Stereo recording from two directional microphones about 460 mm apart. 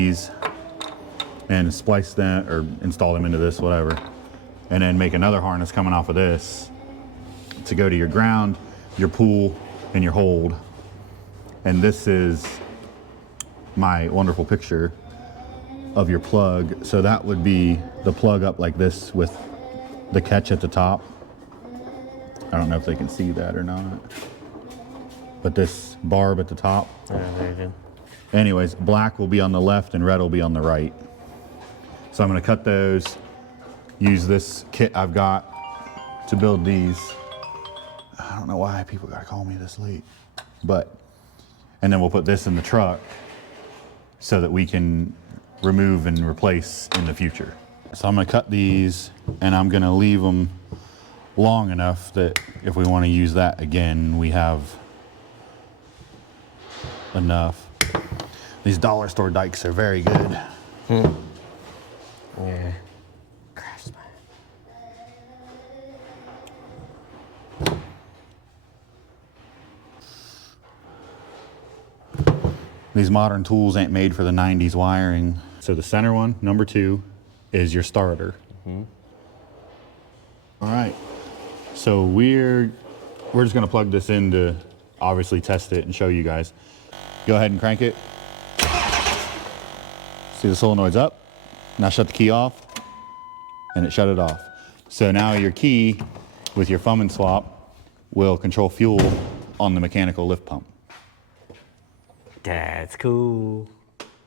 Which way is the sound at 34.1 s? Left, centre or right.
Right.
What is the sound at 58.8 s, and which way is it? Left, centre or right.
Speech, right.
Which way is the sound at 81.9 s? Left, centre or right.
Right.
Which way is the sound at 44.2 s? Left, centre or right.
Right.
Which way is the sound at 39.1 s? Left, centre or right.
Right.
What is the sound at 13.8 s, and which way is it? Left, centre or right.
Speech, right.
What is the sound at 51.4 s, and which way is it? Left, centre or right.
Speech, right.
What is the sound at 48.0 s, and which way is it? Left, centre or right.
Speech, right.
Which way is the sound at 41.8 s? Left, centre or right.
Right.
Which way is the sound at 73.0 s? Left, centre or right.
Right.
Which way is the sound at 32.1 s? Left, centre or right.
Right.